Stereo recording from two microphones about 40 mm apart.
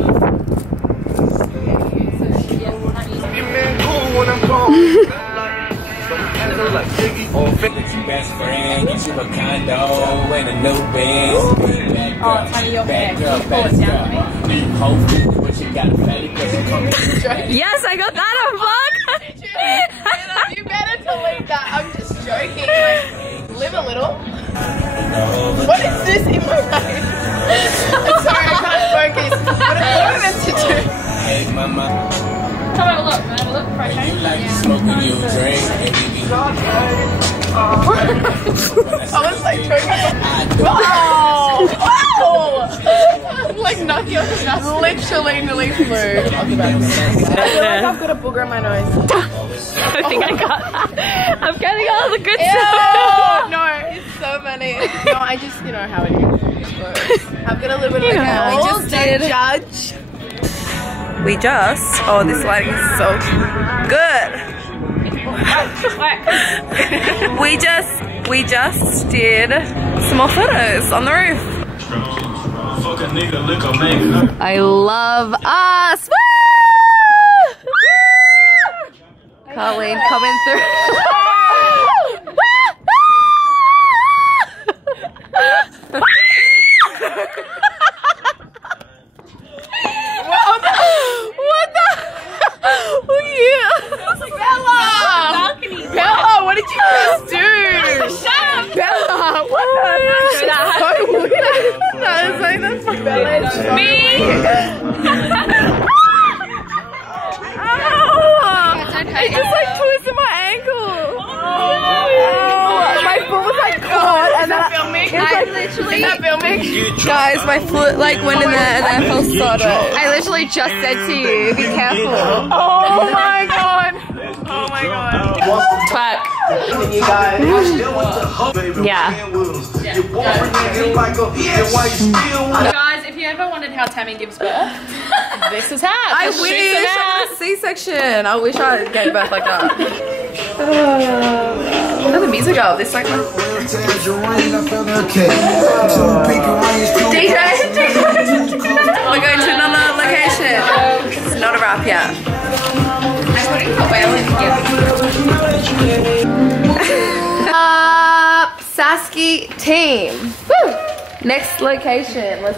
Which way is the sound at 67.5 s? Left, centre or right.
Centre.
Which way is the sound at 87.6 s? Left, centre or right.
Centre.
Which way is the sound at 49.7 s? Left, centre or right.
Right.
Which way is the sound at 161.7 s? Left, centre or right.
Right.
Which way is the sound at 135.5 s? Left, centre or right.
Right.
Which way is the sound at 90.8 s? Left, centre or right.
Centre.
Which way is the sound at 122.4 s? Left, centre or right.
Right.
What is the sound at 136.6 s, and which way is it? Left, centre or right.
Speech, centre.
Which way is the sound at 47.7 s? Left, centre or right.
Left.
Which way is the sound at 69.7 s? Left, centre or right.
Left.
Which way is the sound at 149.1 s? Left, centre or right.
Centre.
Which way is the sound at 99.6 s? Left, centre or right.
Left.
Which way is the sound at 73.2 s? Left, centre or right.
Left.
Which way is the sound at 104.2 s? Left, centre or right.
Centre.